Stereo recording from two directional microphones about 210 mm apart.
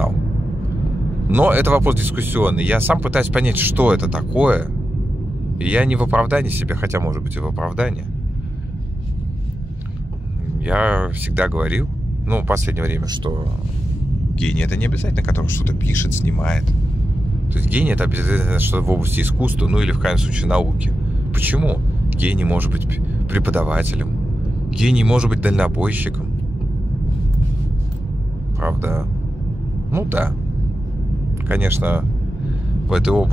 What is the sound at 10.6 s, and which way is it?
Speech, 5° right (ahead or behind).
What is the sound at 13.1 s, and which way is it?
Speech, 25° right (ahead or behind).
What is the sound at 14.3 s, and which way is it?
Speech, 5° left (ahead or behind).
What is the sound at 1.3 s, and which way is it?
Speech, 10° right (ahead or behind).